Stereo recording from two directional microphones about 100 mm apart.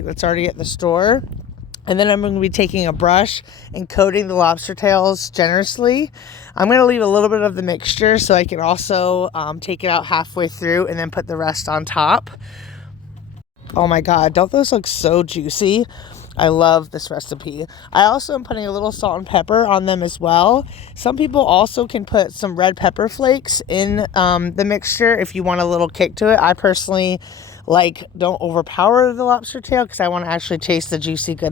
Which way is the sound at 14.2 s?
75° left (ahead or behind).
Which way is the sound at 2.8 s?
90° left.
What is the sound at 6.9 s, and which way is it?
A man's voice, 15° left (ahead or behind).